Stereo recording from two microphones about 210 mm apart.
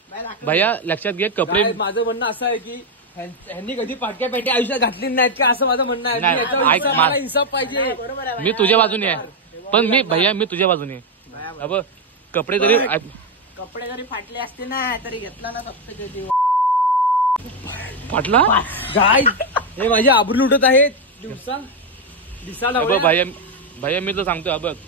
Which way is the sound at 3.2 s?
10° left (ahead or behind).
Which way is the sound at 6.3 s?
10° left (ahead or behind).